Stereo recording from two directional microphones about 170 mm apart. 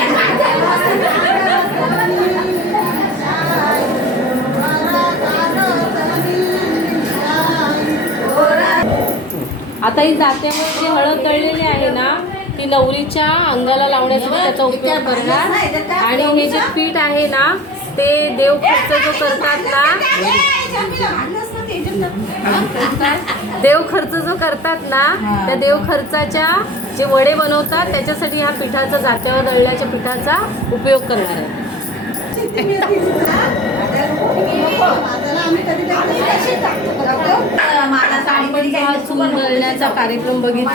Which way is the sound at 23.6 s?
10° left (ahead or behind).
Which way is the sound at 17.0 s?
15° left (ahead or behind).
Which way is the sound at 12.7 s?
35° left (ahead or behind).